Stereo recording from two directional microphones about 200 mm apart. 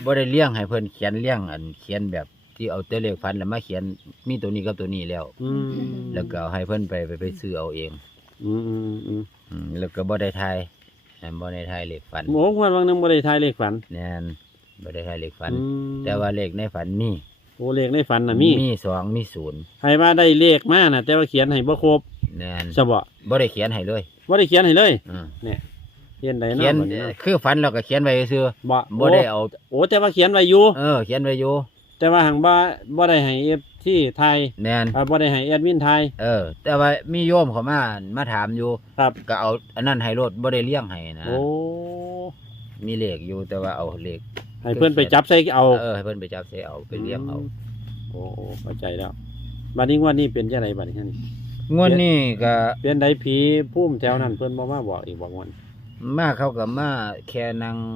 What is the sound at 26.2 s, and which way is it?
Speech, 25° left (ahead or behind).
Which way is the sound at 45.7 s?
5° left (ahead or behind).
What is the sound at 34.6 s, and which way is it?
Speech, 5° left (ahead or behind).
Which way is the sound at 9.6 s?
10° left (ahead or behind).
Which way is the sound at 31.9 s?
30° left (ahead or behind).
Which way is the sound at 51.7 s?
10° left (ahead or behind).